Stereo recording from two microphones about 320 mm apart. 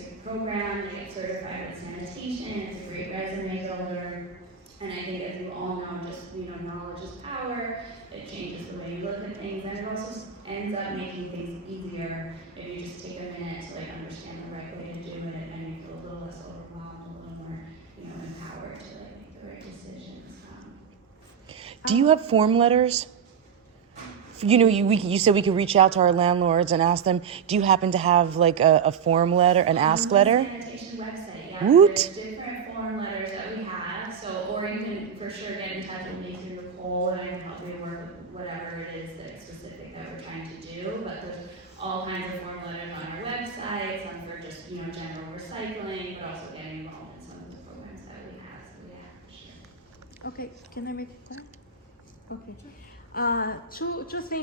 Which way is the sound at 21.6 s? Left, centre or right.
Centre.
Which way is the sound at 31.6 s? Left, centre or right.
Right.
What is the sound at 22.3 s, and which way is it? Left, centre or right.
Speech, centre.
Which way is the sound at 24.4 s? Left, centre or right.
Centre.